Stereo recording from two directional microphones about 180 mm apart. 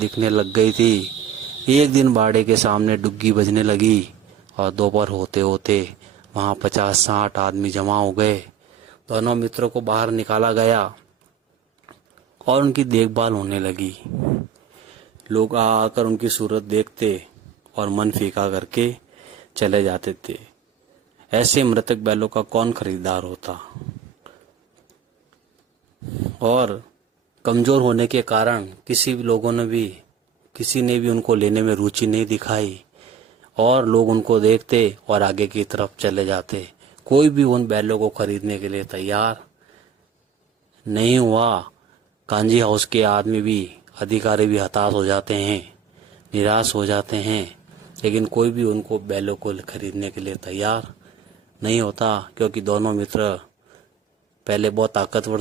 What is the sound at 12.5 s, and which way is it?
A man's voice, 35° right (ahead or behind).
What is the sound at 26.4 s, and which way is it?
Speech, 40° right (ahead or behind).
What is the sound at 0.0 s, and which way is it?
Speech, 35° right (ahead or behind).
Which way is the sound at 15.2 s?
30° right (ahead or behind).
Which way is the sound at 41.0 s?
30° right (ahead or behind).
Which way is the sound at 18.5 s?
40° right (ahead or behind).